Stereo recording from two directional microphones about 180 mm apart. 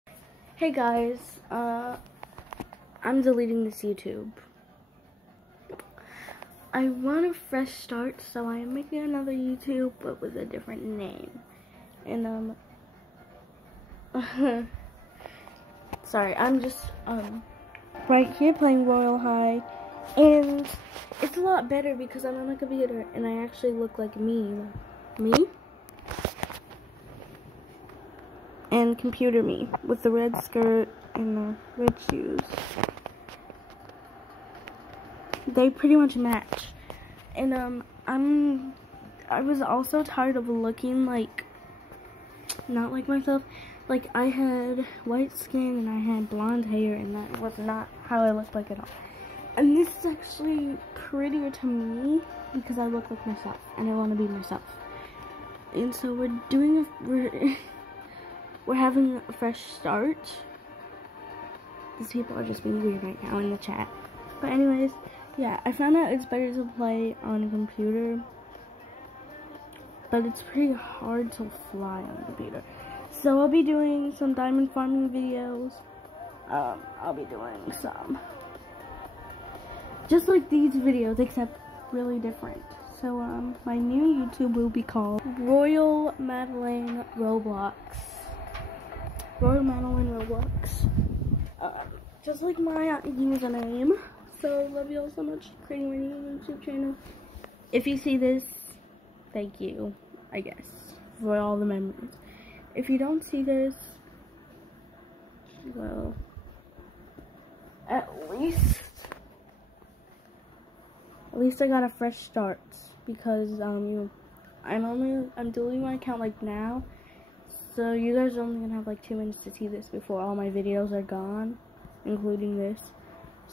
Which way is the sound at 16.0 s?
20° left (ahead or behind).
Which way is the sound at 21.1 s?
10° right (ahead or behind).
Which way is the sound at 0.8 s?
10° right (ahead or behind).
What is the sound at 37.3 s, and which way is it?
Speech, 5° right (ahead or behind).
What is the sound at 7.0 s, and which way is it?
A woman's voice, 5° right (ahead or behind).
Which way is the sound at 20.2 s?
25° right (ahead or behind).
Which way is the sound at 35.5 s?
5° left (ahead or behind).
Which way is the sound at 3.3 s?
Centre (ahead or behind).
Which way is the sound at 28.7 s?
20° right (ahead or behind).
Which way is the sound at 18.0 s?
40° right (ahead or behind).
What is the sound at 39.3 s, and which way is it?
Speech, 15° left (ahead or behind).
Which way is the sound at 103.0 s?
15° right (ahead or behind).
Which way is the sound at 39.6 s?
5° left (ahead or behind).